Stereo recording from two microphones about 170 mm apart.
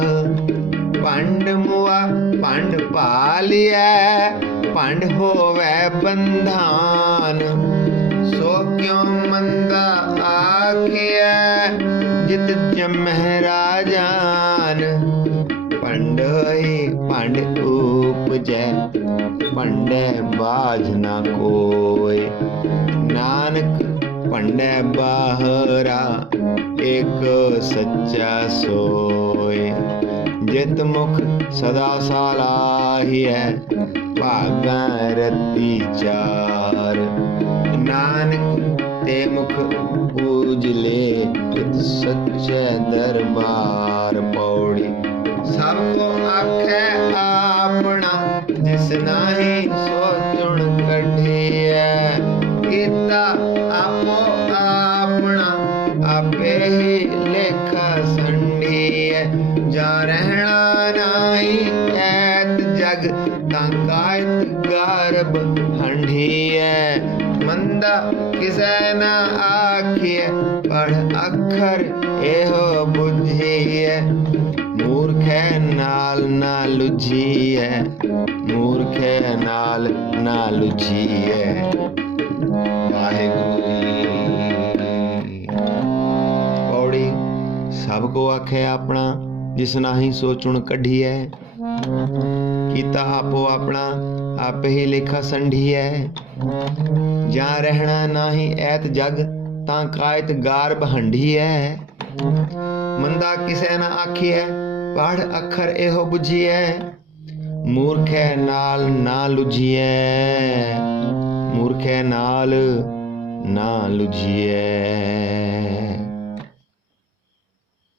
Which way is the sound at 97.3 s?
45° left (ahead or behind).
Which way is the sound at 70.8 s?
55° left (ahead or behind).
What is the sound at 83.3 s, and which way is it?
Music, 35° left (ahead or behind).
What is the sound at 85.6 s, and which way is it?
Music, 40° left (ahead or behind).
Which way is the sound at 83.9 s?
75° left (ahead or behind).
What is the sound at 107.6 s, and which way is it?
Mantra, 45° left (ahead or behind).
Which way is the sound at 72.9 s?
40° left (ahead or behind).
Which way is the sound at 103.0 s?
45° left (ahead or behind).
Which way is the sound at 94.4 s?
45° left (ahead or behind).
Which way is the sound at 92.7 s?
45° left (ahead or behind).